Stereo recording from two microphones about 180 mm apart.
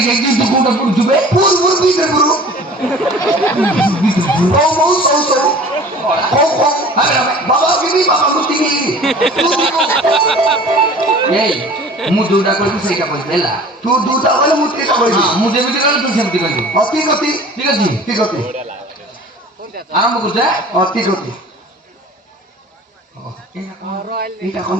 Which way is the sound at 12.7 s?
25° left (ahead or behind).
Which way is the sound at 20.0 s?
30° left (ahead or behind).